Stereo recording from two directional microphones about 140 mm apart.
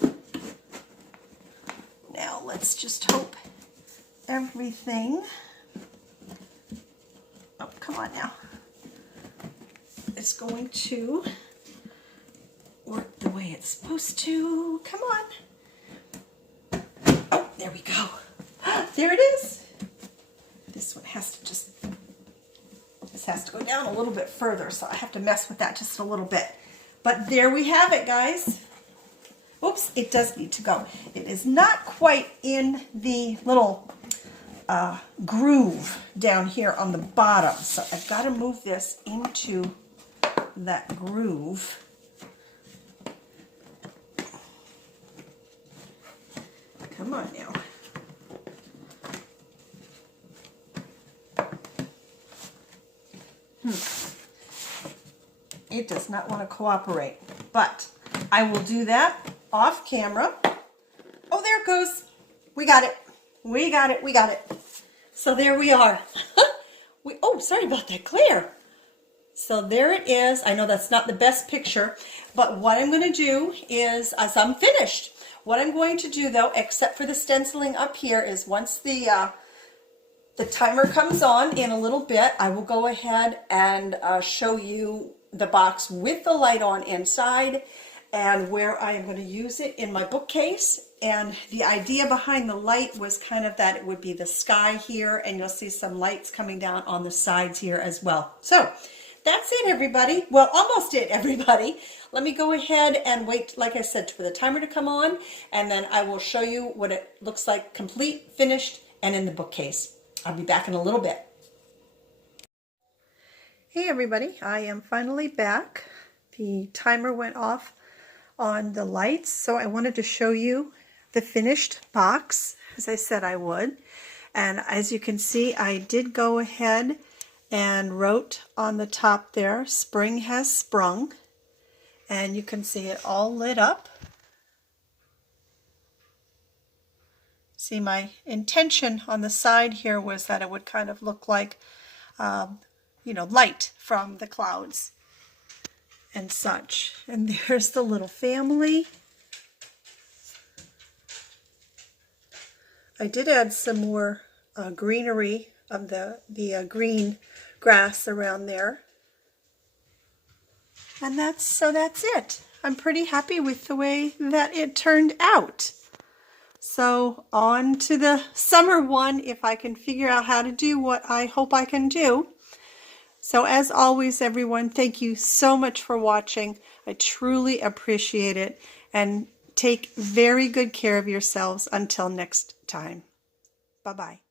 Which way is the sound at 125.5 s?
15° left (ahead or behind).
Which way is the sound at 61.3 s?
30° left (ahead or behind).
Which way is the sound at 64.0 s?
30° left (ahead or behind).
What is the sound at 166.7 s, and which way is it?
Speech, 5° left (ahead or behind).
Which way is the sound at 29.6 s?
50° left (ahead or behind).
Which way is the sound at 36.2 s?
40° left (ahead or behind).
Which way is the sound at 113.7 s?
20° right (ahead or behind).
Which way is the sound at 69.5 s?
45° left (ahead or behind).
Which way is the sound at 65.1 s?
45° left (ahead or behind).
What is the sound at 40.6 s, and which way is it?
Speech, 40° left (ahead or behind).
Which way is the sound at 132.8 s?
20° left (ahead or behind).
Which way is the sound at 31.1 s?
35° left (ahead or behind).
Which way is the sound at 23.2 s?
35° left (ahead or behind).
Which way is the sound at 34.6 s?
25° left (ahead or behind).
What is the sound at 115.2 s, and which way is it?
Speech, 20° right (ahead or behind).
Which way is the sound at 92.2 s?
45° left (ahead or behind).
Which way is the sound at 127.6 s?
35° left (ahead or behind).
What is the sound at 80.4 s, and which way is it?
Speech, 35° left (ahead or behind).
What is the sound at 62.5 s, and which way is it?
A woman's voice, 25° left (ahead or behind).